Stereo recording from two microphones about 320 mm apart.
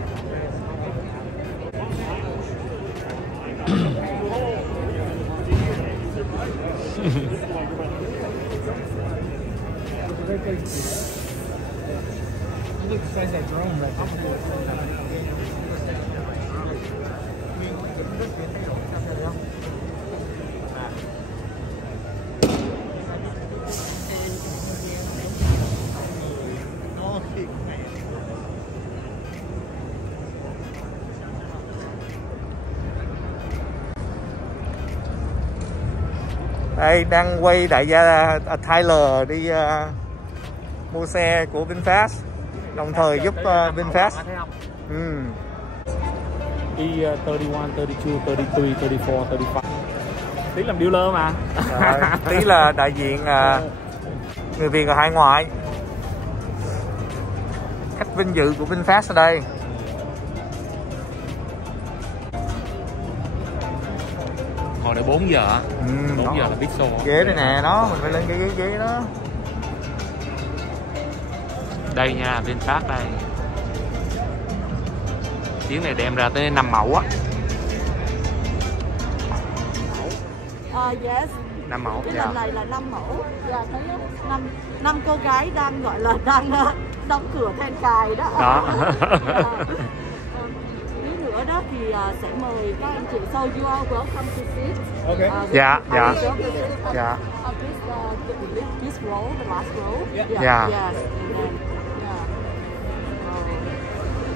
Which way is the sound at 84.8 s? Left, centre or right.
Centre.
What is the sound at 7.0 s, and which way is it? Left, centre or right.
Speech, centre.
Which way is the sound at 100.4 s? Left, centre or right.
Centre.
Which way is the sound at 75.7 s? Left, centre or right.
Centre.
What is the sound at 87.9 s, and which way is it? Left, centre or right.
Speech, centre.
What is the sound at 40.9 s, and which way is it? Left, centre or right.
Speech, centre.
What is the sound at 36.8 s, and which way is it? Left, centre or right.
Speech, centre.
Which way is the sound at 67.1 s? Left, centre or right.
Centre.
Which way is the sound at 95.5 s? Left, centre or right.
Centre.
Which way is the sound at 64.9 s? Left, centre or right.
Left.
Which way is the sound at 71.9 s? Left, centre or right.
Centre.